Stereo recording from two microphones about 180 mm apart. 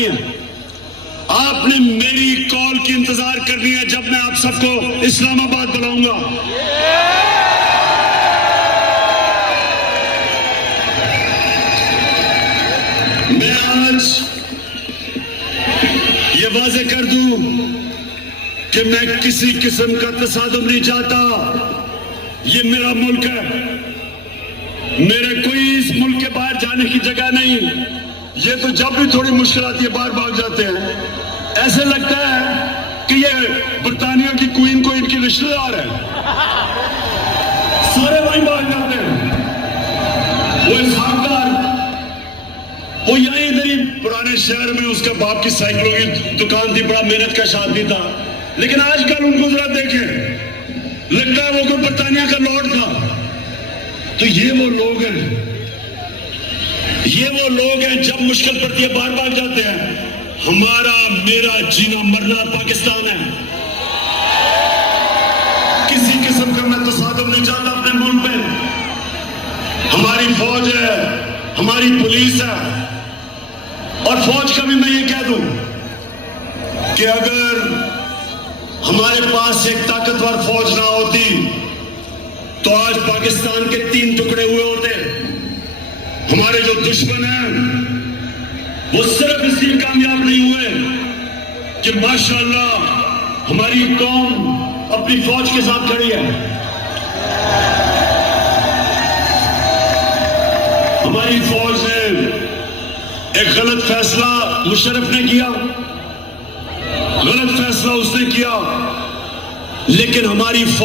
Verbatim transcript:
आपने मेरी कॉल की इंतजार करनी है जब मैं आप सबको इस्लामाबाद बुलाऊंगा। मैं आज ये वाज़ेह कर दूं कि मैं किसी किस्म का तसादुम नहीं चाहता। ये मेरा मुल्क है, मेरे कोई इस मुल्क के बाहर जाने की जगह नहीं। ये तो जब भी थोड़ी मुश्किल आती है बाहर भाग जाते हैं। ऐसे लगता है कि ये बरतानिया की क्वीन को इनकी रिश्तेदार है, सारे वहीं भाग जाते हैं। वो इसहाकदार वो यहीं इधर ही पुराने शहर में उसका बाप की साइकिलों की दुकान थी, बड़ा मेहनत का आदमी था, लेकिन आजकल उनको जरा देखें, लगता है वो कोई बरतानिया का लॉर्ड था। तो ये वो लोग हैं, ये वो लोग हैं जब मुश्किल पड़ती है बाहर भाग जाते हैं। हमारा मेरा जीना मरना पाकिस्तान है। किसी किस्म का मैं तसादुम नहीं चाहता अपने मुल्क में। हमारी फौज है, हमारी पुलिस है, और फौज का भी मैं ये कह दूं कि अगर हमारे पास एक ताकतवर फौज ना होती तो आज पाकिस्तान के तीन टुकड़े हुए होते। हमारे जो दुश्मन हैं वो सिर्फ इसलिए कामयाब नहीं हुए कि माशाअल्लाह हमारी कौम अपनी फौज के साथ खड़ी है। हमारी फौज ने एक गलत फैसला मुशर्रफ ने किया, गलत फैसला उसने किया, लेकिन हमारी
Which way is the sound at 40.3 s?
25° left (ahead or behind).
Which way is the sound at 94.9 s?
45° left (ahead or behind).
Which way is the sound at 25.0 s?
65° left (ahead or behind).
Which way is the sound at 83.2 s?
85° left.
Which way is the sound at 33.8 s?
30° left (ahead or behind).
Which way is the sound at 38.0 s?
45° left (ahead or behind).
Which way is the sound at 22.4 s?
75° left (ahead or behind).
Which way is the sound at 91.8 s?
65° left (ahead or behind).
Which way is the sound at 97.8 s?
40° left (ahead or behind).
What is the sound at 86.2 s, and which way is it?
A man's voice, 85° left.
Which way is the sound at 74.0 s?
5° right (ahead or behind).